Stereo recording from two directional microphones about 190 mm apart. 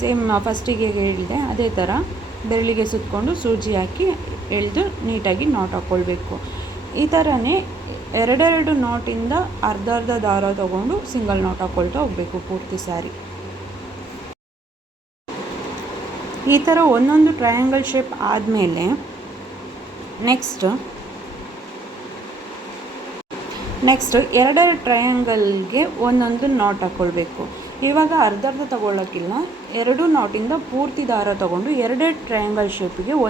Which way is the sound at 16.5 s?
15° right (ahead or behind).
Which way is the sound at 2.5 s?
15° right (ahead or behind).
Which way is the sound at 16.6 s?
10° right (ahead or behind).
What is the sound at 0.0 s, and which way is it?
A woman's voice, 15° right (ahead or behind).